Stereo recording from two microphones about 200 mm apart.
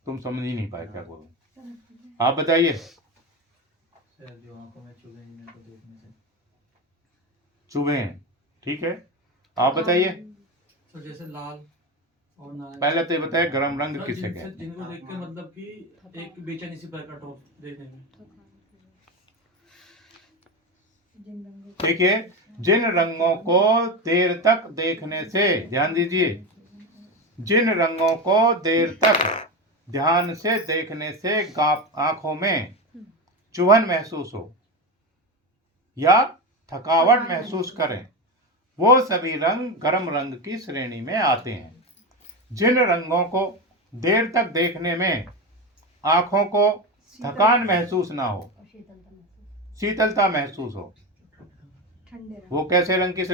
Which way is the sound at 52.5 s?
15° right (ahead or behind).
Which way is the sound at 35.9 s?
15° right (ahead or behind).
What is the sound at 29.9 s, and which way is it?
Speech, 20° right (ahead or behind).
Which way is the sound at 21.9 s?
15° right (ahead or behind).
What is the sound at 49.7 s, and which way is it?
Speech, 15° right (ahead or behind).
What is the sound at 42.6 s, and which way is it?
Speech, 15° right (ahead or behind).